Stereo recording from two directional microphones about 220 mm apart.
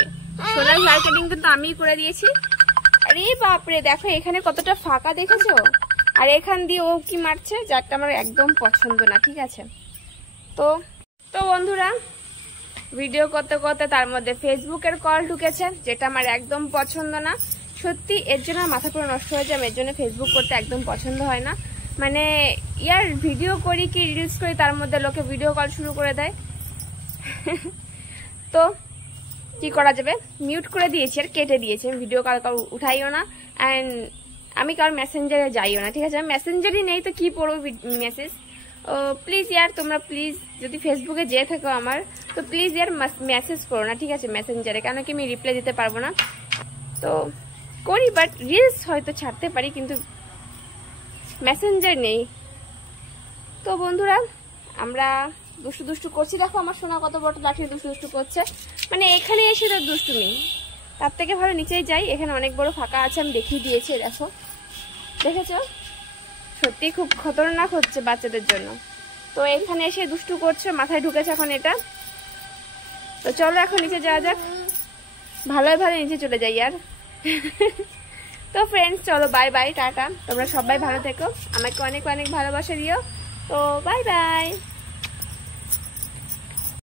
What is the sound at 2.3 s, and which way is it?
Music, 30° right (ahead or behind).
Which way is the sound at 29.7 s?
5° left (ahead or behind).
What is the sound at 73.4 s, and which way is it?
A woman's voice, 5° left (ahead or behind).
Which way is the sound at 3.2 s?
10° left (ahead or behind).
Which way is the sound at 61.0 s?
10° left (ahead or behind).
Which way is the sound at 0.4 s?
Centre (ahead or behind).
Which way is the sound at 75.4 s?
10° left (ahead or behind).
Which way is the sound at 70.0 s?
5° left (ahead or behind).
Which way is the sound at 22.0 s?
10° left (ahead or behind).